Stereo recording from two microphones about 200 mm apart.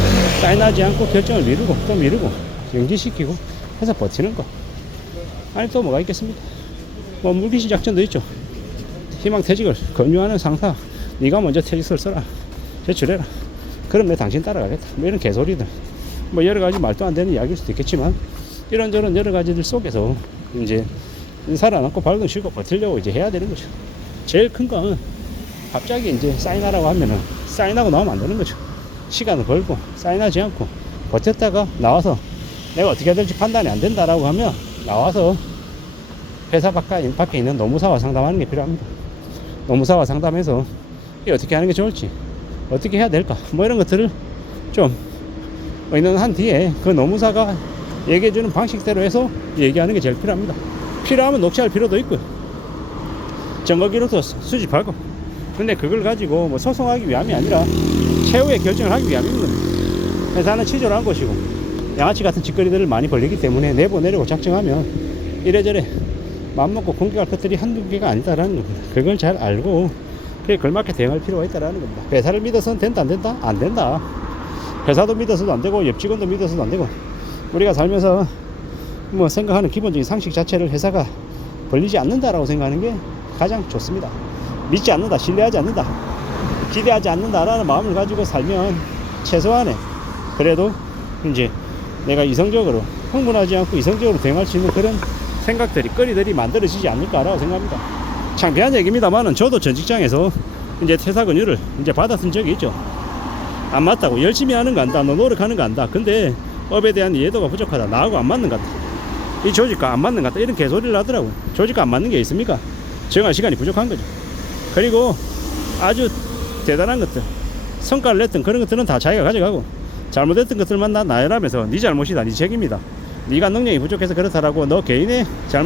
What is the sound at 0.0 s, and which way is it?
Vehicle, 50° left (ahead or behind).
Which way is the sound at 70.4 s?
5° left (ahead or behind).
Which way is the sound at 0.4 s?
30° left (ahead or behind).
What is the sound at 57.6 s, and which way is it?
Speech, 35° left (ahead or behind).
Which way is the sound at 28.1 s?
15° left (ahead or behind).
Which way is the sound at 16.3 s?
10° left (ahead or behind).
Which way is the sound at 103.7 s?
25° left (ahead or behind).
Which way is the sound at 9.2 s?
25° left (ahead or behind).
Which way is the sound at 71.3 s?
20° left (ahead or behind).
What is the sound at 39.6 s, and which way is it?
Speech, 20° left (ahead or behind).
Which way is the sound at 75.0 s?
20° left (ahead or behind).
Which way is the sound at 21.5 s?
30° left (ahead or behind).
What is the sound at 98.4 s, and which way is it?
Speech, 20° left (ahead or behind).